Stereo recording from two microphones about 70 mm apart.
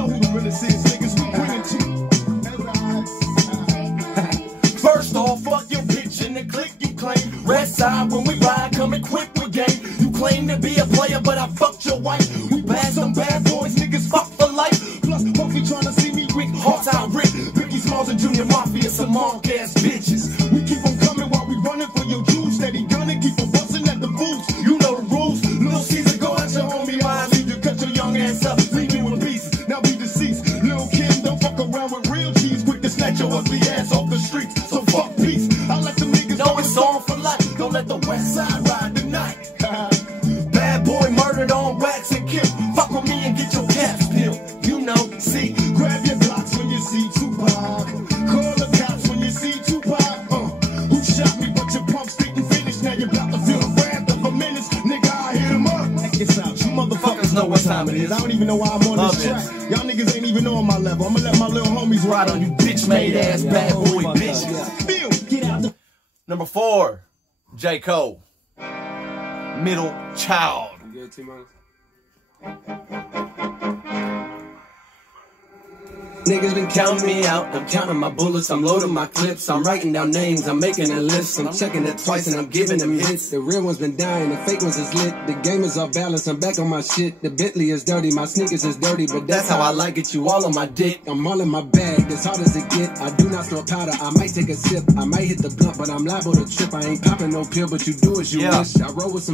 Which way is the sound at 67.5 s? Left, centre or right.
Centre.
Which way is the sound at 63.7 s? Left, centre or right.
Right.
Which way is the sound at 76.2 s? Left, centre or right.
Left.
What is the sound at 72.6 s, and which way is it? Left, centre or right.
Music, left.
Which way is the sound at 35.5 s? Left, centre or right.
Left.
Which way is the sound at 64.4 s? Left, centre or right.
Left.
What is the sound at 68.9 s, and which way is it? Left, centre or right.
Music, centre.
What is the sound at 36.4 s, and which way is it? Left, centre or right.
Music, right.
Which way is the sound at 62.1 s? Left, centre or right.
Right.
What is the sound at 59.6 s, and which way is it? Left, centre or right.
Music, left.